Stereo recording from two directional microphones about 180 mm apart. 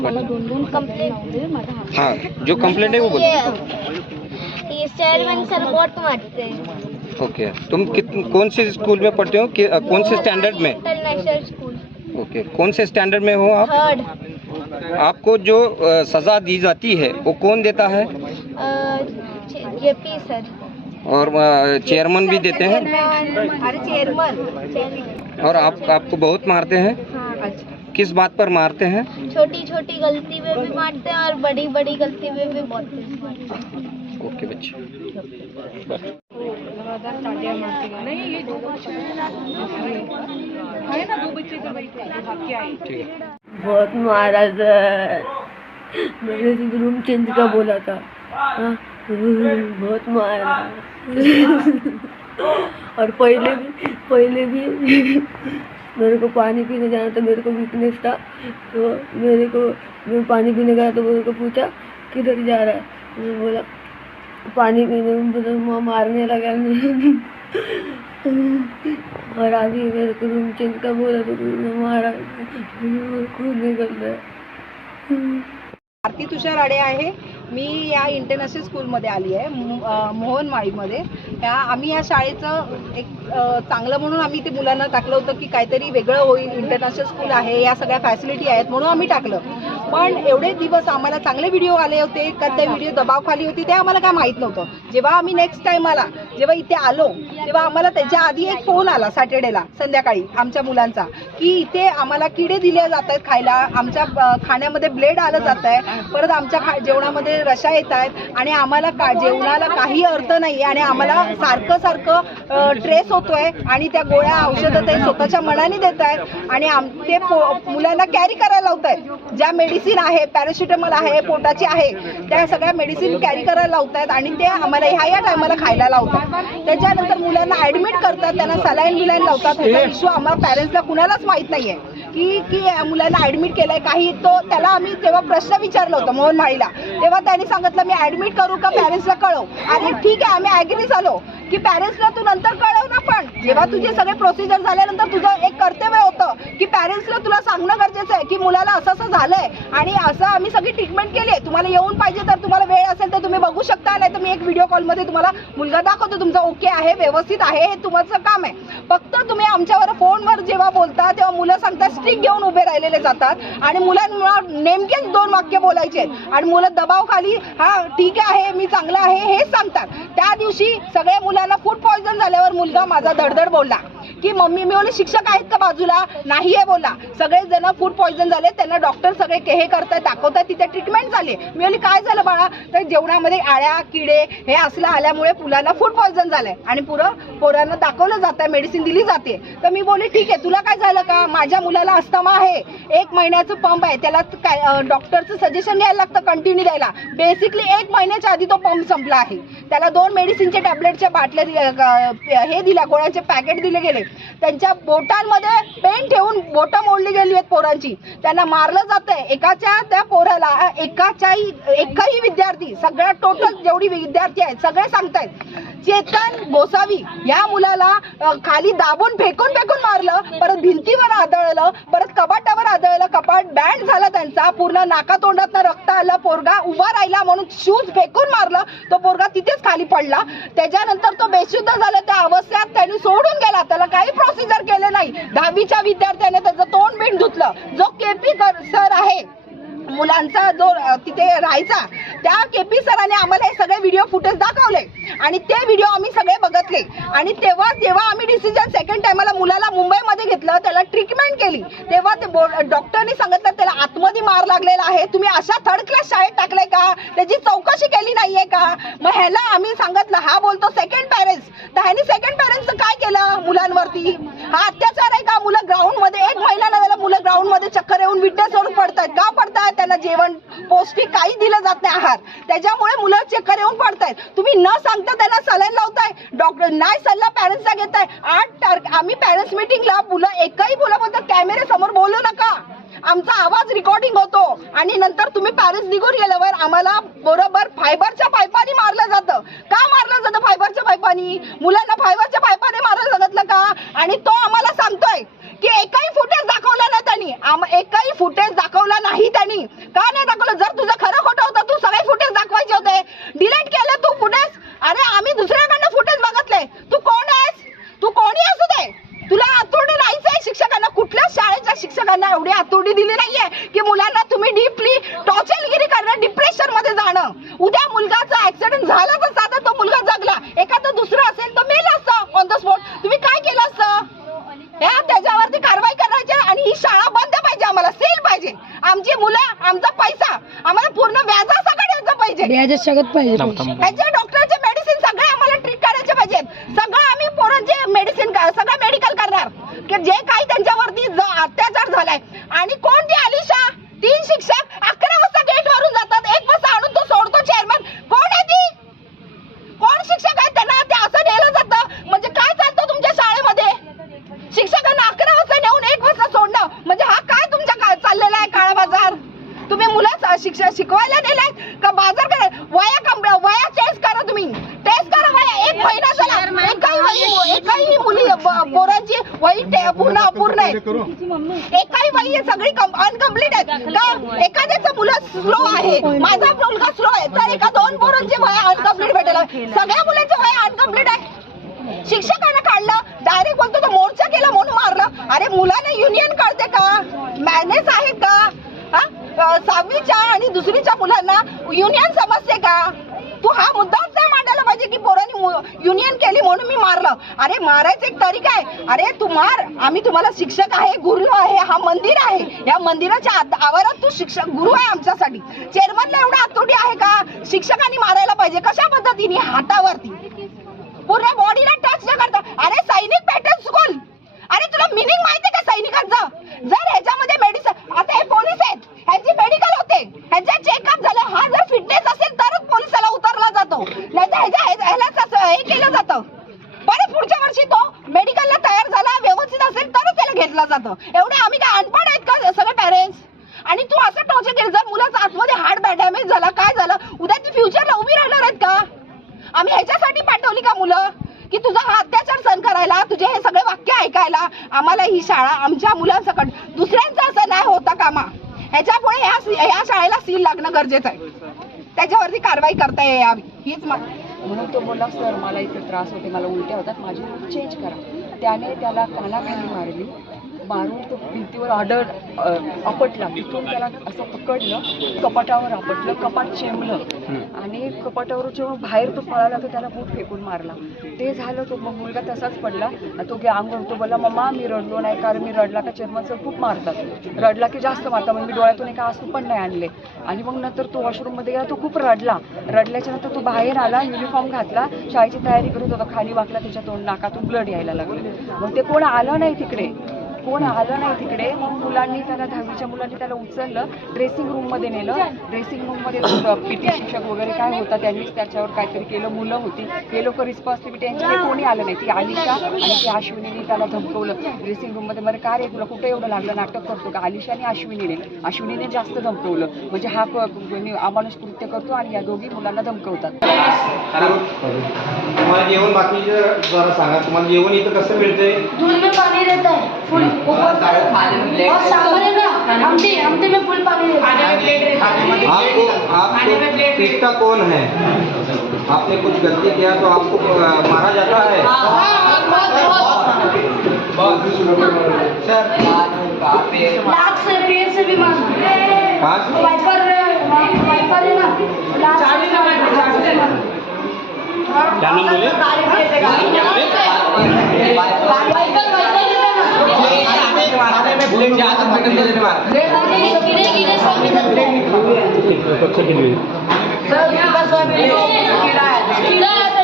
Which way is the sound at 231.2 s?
20° left (ahead or behind).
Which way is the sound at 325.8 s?
20° left (ahead or behind).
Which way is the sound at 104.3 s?
20° left (ahead or behind).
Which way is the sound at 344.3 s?
15° left (ahead or behind).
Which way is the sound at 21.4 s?
55° left (ahead or behind).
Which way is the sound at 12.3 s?
50° left (ahead or behind).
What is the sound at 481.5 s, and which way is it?
Speech, centre (ahead or behind).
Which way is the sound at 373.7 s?
30° right (ahead or behind).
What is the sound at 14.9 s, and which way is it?
A man's voice, 55° left (ahead or behind).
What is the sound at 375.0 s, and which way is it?
Speech, 25° left (ahead or behind).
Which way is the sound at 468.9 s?
5° left (ahead or behind).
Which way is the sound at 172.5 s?
25° left (ahead or behind).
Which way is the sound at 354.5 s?
25° left (ahead or behind).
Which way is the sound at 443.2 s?
20° left (ahead or behind).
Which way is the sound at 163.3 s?
20° left (ahead or behind).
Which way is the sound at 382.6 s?
20° left (ahead or behind).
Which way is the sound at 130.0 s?
20° left (ahead or behind).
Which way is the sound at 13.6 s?
30° left (ahead or behind).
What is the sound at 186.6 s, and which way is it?
A woman's voice, 15° left (ahead or behind).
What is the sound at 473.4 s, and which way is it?
Speech, 5° left (ahead or behind).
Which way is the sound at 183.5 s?
15° left (ahead or behind).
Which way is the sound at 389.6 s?
20° left (ahead or behind).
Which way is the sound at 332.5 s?
50° right (ahead or behind).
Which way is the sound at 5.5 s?
25° left (ahead or behind).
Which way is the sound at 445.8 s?
20° left (ahead or behind).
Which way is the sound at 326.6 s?
20° left (ahead or behind).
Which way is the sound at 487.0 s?
Centre (ahead or behind).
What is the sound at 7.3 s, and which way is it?
Speech, 45° left (ahead or behind).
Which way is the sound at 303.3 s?
15° left (ahead or behind).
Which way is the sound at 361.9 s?
15° left (ahead or behind).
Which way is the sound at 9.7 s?
50° left (ahead or behind).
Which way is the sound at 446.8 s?
20° left (ahead or behind).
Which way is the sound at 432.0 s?
20° left (ahead or behind).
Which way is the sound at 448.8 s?
20° left (ahead or behind).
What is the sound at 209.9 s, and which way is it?
A woman's voice, 20° left (ahead or behind).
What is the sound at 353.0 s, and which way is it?
Turkey, 25° left (ahead or behind).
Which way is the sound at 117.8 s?
15° left (ahead or behind).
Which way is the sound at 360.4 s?
20° left (ahead or behind).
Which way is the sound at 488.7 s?
Centre (ahead or behind).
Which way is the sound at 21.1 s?
30° left (ahead or behind).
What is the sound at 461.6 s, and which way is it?
Speech, 20° left (ahead or behind).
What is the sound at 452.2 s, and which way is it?
A woman's voice, 15° left (ahead or behind).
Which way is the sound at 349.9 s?
20° left (ahead or behind).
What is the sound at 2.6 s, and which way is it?
Speech, 35° left (ahead or behind).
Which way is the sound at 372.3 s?
15° left (ahead or behind).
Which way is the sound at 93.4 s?
25° left (ahead or behind).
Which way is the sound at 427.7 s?
20° left (ahead or behind).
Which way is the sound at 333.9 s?
20° left (ahead or behind).